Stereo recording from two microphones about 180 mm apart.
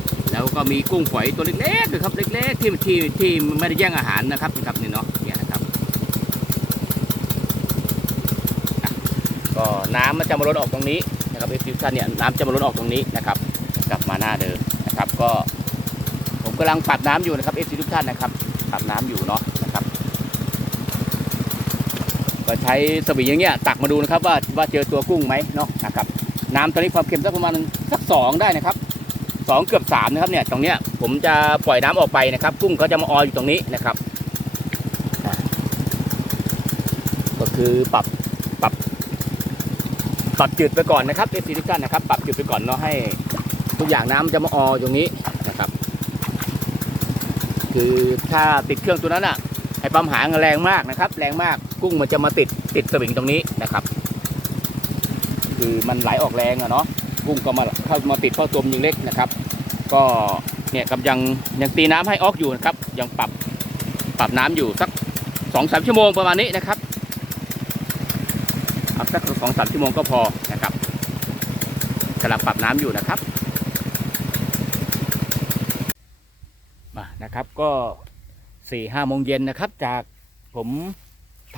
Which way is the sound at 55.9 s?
20° right (ahead or behind).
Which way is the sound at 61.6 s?
5° right (ahead or behind).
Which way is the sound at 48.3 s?
15° right (ahead or behind).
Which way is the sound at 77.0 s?
5° right (ahead or behind).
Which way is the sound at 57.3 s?
25° right (ahead or behind).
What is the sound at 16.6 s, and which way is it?
Speech, centre (ahead or behind).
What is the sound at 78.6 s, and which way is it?
Speech, 10° right (ahead or behind).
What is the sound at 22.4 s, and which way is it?
Speech, 10° right (ahead or behind).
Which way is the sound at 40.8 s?
15° right (ahead or behind).